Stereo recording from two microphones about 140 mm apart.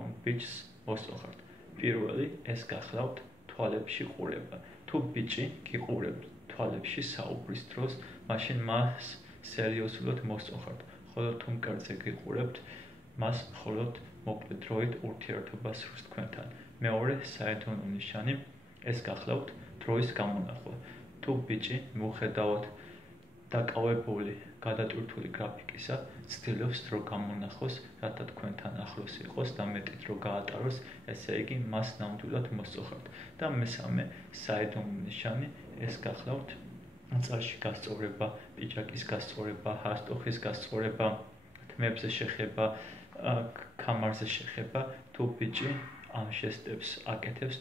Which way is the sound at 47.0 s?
50° right (ahead or behind).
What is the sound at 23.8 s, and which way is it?
Speech, 50° right (ahead or behind).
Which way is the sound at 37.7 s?
55° right (ahead or behind).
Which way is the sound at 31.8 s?
10° right (ahead or behind).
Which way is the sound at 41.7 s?
50° right (ahead or behind).